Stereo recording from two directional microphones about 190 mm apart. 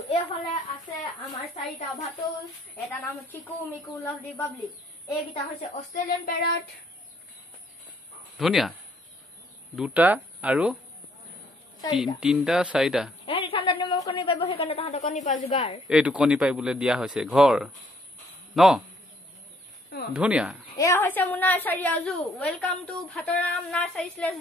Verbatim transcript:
এইফালে আছে আমাৰ চাৰিটা ভাটল, এটা নাম চিকু মিকু লাভলি বাবলি। এইকেইটা হৈছে অষ্ট্ৰেলিয়ান প্যাৰট। ধুনীয়া, দুটা আৰু তিনটা চাৰিটা। এই ঠাণ্ডা দিনত কণী পাব, সেইকাৰণে তাহাঁতৰ কণী পাই যোগাৰ। এইটো কণী পাই বোলে দিয়া হৈছে ঘৰ ন। ধুনীয়া। এয়া হৈছে মোৰ nursery Aju. Welcome to ভাটৰাম nursery.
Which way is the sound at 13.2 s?
30° left (ahead or behind).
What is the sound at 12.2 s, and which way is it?
A man's voice, 5° right (ahead or behind).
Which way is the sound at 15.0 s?
40° left (ahead or behind).